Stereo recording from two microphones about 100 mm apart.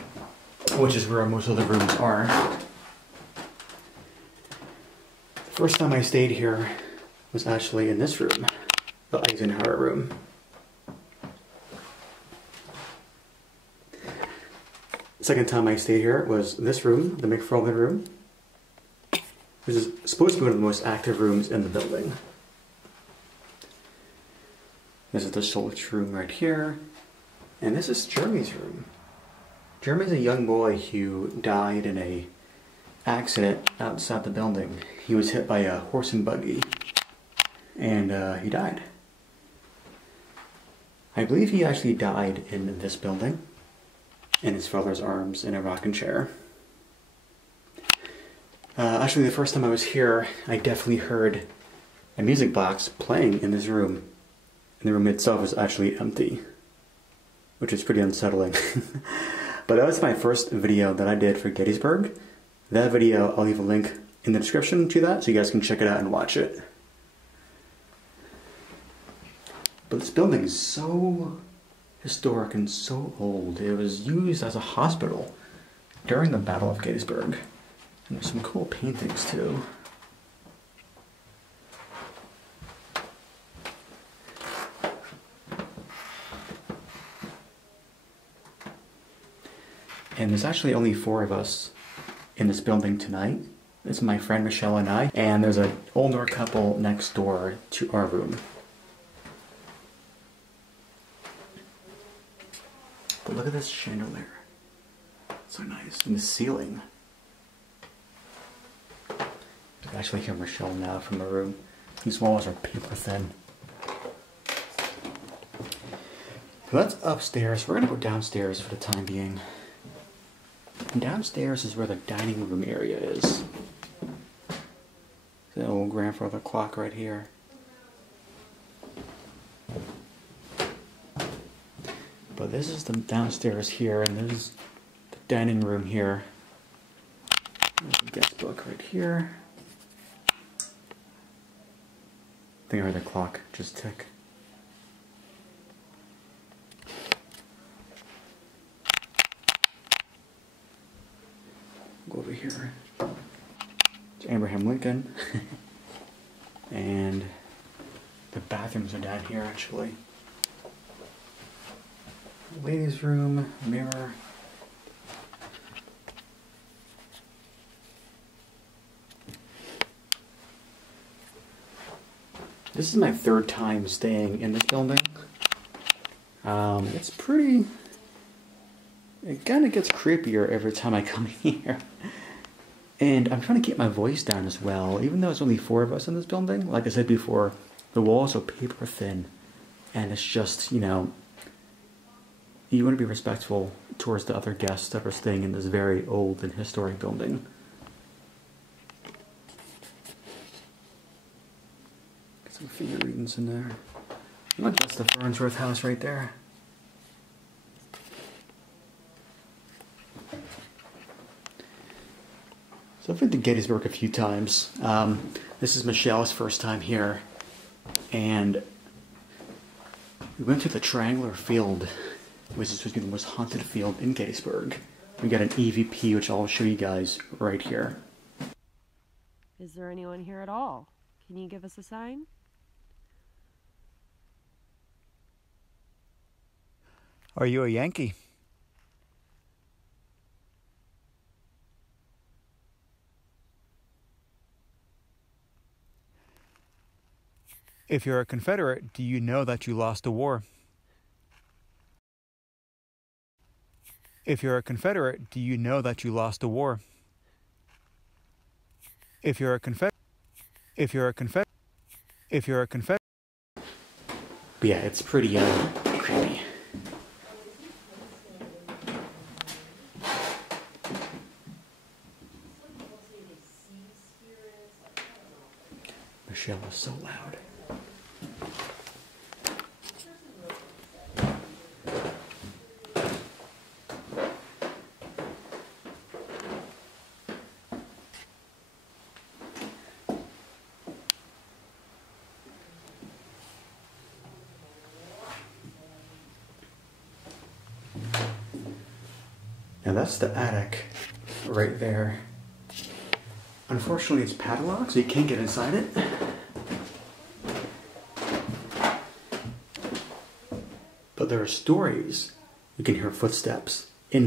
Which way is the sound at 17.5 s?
30° right (ahead or behind).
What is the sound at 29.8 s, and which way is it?
Speech, 10° right (ahead or behind).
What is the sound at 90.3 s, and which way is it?
Speech, 10° right (ahead or behind).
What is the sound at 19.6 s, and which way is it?
Speech, 25° right (ahead or behind).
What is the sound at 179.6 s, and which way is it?
Speech, 15° right (ahead or behind).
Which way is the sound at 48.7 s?
5° right (ahead or behind).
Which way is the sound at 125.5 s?
Centre (ahead or behind).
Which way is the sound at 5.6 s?
10° right (ahead or behind).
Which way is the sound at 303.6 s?
20° right (ahead or behind).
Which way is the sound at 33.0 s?
10° right (ahead or behind).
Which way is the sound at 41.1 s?
10° right (ahead or behind).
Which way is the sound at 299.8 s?
10° right (ahead or behind).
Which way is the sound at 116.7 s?
10° right (ahead or behind).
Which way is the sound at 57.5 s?
30° right (ahead or behind).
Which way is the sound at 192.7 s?
15° right (ahead or behind).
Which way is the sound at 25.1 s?
5° right (ahead or behind).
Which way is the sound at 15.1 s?
20° right (ahead or behind).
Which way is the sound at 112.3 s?
20° right (ahead or behind).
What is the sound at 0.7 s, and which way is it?
Speech, 15° right (ahead or behind).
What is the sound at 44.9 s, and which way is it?
Speech, 10° right (ahead or behind).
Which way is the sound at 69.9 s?
10° right (ahead or behind).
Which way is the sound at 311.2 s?
10° right (ahead or behind).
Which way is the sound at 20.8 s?
20° right (ahead or behind).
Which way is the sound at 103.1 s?
15° right (ahead or behind).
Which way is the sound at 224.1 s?
Centre (ahead or behind).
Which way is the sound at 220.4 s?
10° right (ahead or behind).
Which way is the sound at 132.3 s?
10° right (ahead or behind).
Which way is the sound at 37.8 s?
10° right (ahead or behind).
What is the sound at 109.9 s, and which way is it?
Speech, 10° right (ahead or behind).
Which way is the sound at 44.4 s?
10° right (ahead or behind).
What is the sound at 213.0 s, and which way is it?
Speech, 10° right (ahead or behind).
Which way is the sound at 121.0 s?
10° right (ahead or behind).